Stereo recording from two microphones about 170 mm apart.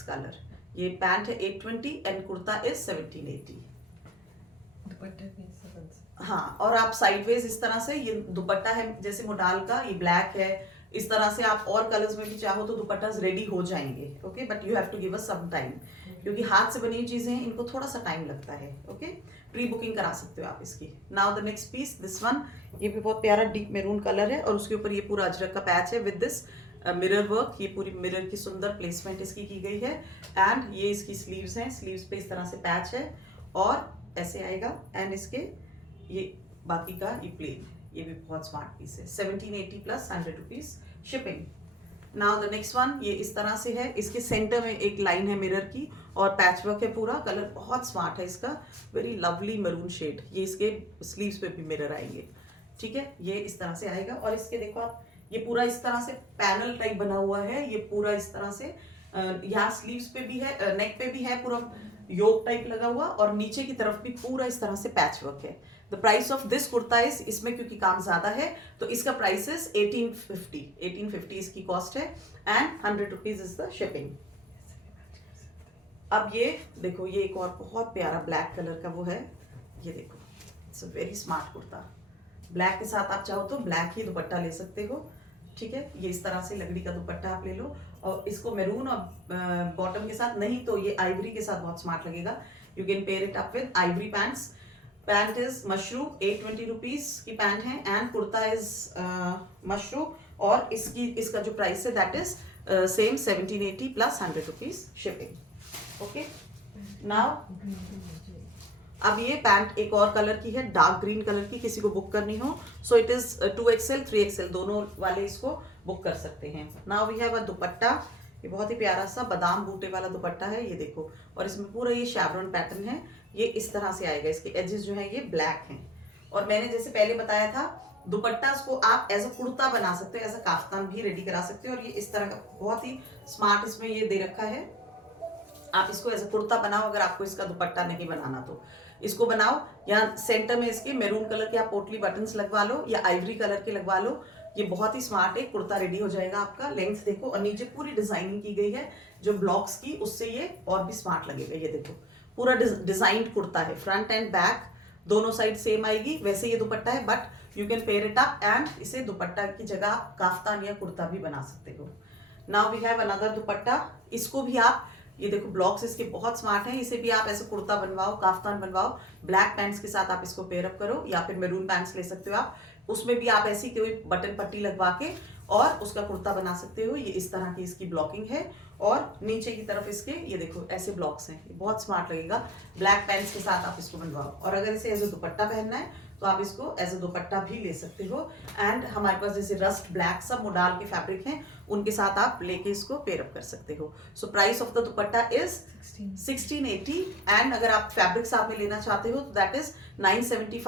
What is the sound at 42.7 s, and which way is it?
Speech, 20° right (ahead or behind).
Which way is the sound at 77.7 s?
20° right (ahead or behind).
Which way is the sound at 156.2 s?
20° right (ahead or behind).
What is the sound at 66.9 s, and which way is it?
A woman's voice, 20° right (ahead or behind).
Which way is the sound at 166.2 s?
20° right (ahead or behind).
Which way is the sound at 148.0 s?
20° right (ahead or behind).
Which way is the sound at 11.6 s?
15° right (ahead or behind).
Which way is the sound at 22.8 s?
5° right (ahead or behind).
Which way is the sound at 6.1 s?
20° right (ahead or behind).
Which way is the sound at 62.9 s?
20° right (ahead or behind).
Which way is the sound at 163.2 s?
10° right (ahead or behind).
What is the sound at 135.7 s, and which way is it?
Speech, 20° right (ahead or behind).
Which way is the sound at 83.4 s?
15° right (ahead or behind).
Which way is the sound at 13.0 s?
20° right (ahead or behind).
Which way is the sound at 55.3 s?
10° right (ahead or behind).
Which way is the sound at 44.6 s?
20° right (ahead or behind).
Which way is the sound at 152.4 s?
20° right (ahead or behind).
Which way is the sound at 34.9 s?
15° right (ahead or behind).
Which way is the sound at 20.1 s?
20° right (ahead or behind).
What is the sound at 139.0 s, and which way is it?
Speech, 20° right (ahead or behind).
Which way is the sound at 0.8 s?
20° right (ahead or behind).